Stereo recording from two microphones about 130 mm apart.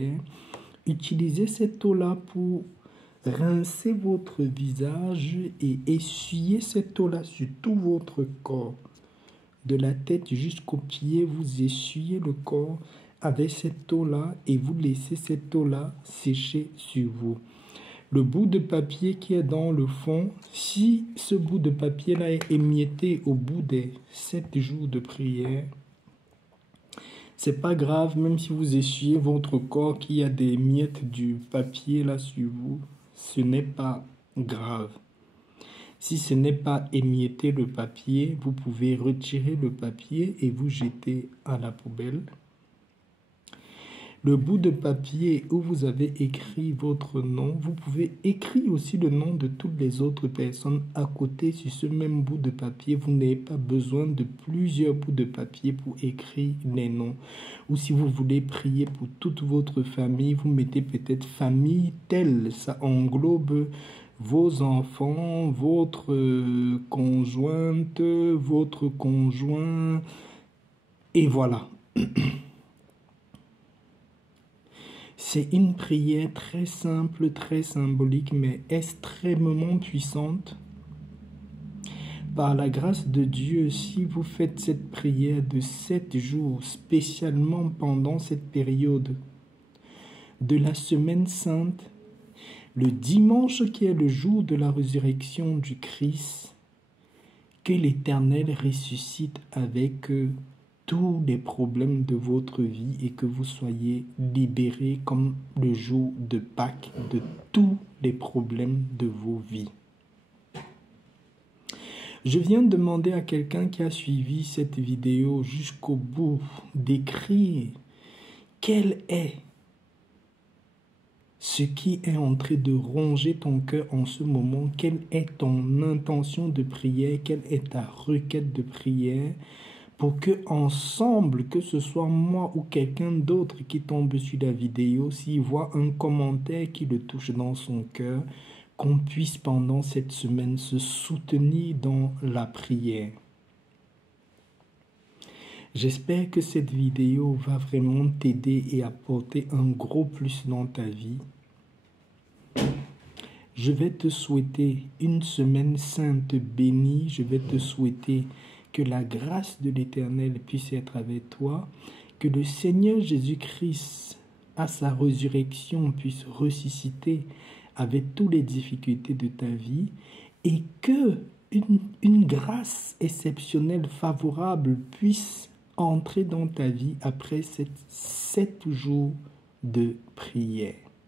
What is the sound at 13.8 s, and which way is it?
A woman's voice, 5° right (ahead or behind).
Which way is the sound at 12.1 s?
5° right (ahead or behind).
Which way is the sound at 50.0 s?
Centre (ahead or behind).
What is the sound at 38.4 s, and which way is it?
Speech, centre (ahead or behind).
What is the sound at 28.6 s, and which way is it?
Speech, 40° right (ahead or behind).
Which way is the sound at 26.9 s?
Centre (ahead or behind).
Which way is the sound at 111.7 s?
Centre (ahead or behind).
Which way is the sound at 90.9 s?
Centre (ahead or behind).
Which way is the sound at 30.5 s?
Centre (ahead or behind).